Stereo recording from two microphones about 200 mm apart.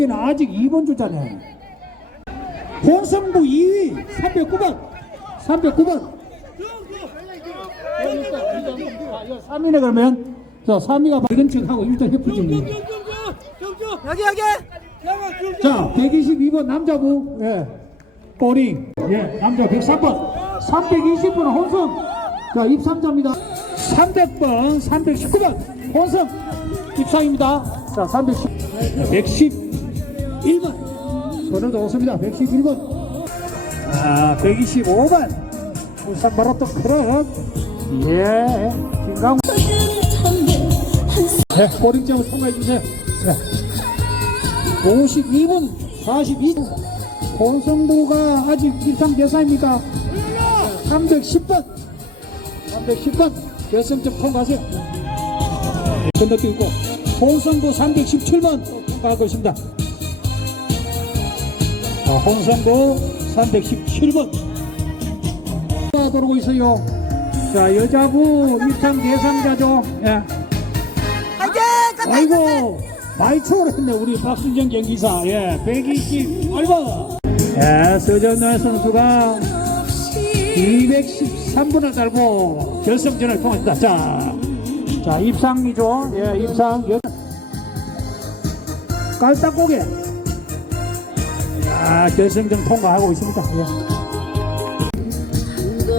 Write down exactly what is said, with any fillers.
아직 이 번 주자네. 홍성부 이 위 삼백구 번 삼백구 번 삼 위네. 그러면 자 삼 위가 이런 척하고 일단 협부 중이에요. 여기 여기 자 백이십이 번 남자부 예 꼬링 예 남자 백삼 번 삼백이십 번은 혼성 자 입상자입니다. 삼백 번 삼백십구 번 혼성 입상입니다. 자 삼백십 백십일 번 번호도 없습니다. 백십일 번 아 백이십오 번 부산 바로 또 크럭 예 김강우 네 꼬링점을 통과해주세요. 자 오십이 분 사십이 분 혼성부가 아직 입상 대사입니까? 삼백십 번 삼백십 번 결승점 통과하세요. 건너뛰고 혼성부 삼백십칠 번 통과할 것입니다. 자, 혼성부 삼백십칠 번 돌고 있어요. 자 여자부 입상 대상자죠. 예. 아이고 많이 추월했네 우리 박순정 경기사. 예 백이십팔 번 예 서정노 선수가 이백십삼 분을 달고 결승전을 통했다. 자, 자 입상이죠. 예 입상 깔딱고개 야 결승전 통과하고 있습니다. 예.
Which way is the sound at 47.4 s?
55° left (ahead or behind).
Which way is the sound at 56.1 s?
55° left (ahead or behind).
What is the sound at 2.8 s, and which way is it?
A man's voice, 40° left (ahead or behind).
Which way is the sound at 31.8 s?
5° right (ahead or behind).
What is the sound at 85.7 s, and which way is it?
Speech, 10° left (ahead or behind).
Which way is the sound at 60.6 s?
55° left (ahead or behind).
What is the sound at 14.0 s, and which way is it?
A man's voice, centre (ahead or behind).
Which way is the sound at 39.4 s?
40° left (ahead or behind).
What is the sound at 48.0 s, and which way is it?
Speech, 50° left (ahead or behind).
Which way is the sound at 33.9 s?
45° left (ahead or behind).